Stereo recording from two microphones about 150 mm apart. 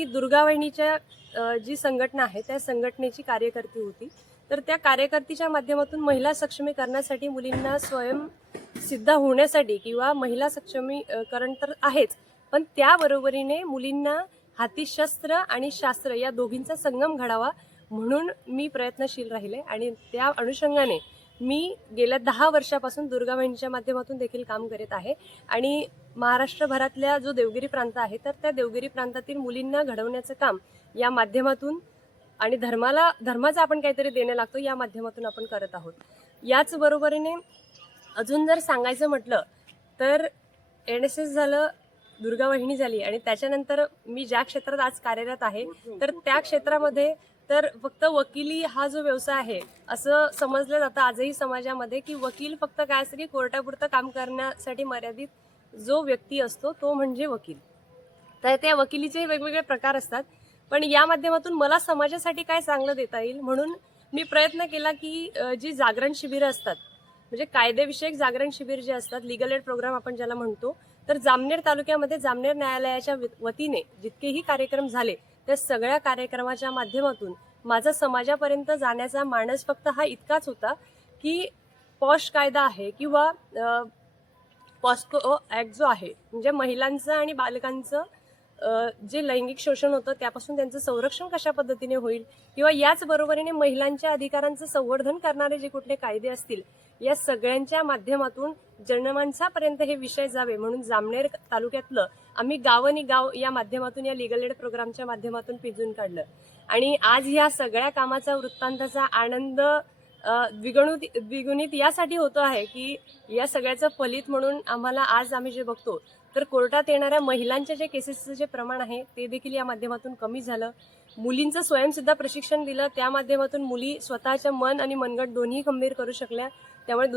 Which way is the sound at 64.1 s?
Centre (ahead or behind).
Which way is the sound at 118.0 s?
5° left (ahead or behind).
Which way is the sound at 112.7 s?
50° left (ahead or behind).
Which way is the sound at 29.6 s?
5° left (ahead or behind).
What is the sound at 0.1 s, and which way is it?
Speech, 5° left (ahead or behind).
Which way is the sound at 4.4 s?
5° left (ahead or behind).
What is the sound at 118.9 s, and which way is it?
Speech, 45° left (ahead or behind).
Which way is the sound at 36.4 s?
Centre (ahead or behind).